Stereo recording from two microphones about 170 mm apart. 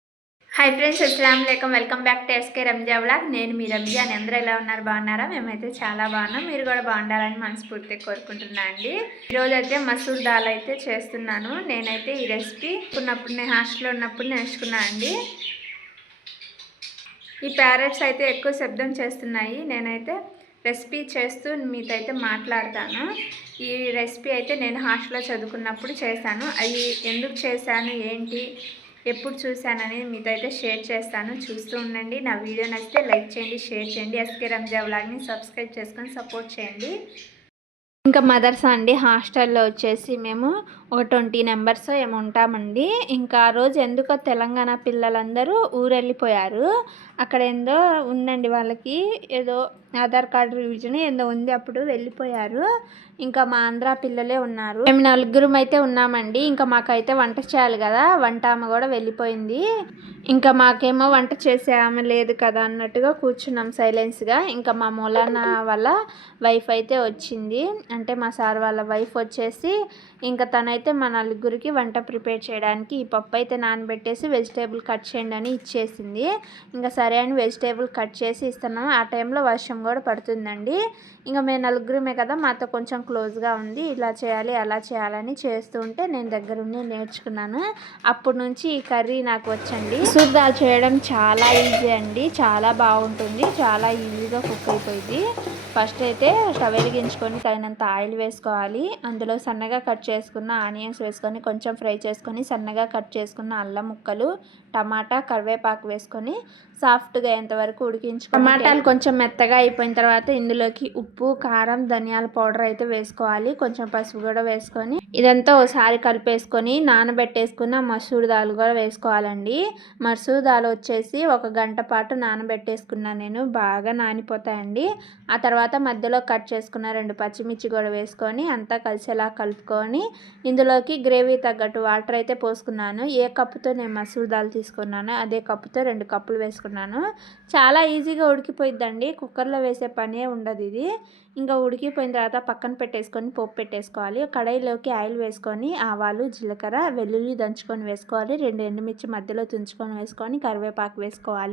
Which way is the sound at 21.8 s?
5° left (ahead or behind).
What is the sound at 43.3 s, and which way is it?
A woman's voice, 45° right (ahead or behind).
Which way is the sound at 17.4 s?
15° left (ahead or behind).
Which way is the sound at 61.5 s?
50° right (ahead or behind).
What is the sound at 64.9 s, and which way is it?
A woman's voice, 35° right (ahead or behind).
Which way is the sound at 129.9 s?
25° right (ahead or behind).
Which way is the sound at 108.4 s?
40° right (ahead or behind).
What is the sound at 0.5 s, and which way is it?
A woman's voice, 5° left (ahead or behind).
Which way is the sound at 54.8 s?
35° right (ahead or behind).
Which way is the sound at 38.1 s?
55° right (ahead or behind).